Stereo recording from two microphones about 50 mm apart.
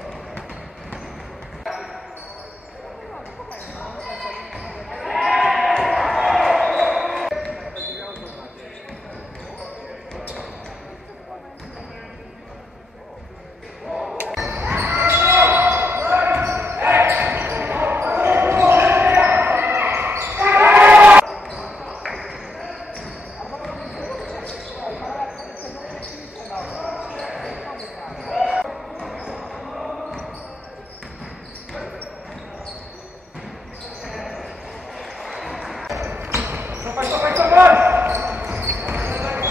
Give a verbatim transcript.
Vai, vai, vai, vai!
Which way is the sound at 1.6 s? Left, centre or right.
Centre.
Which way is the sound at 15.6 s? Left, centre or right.
Right.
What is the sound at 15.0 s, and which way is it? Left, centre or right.
Basketball bounce, right.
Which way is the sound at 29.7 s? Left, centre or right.
Centre.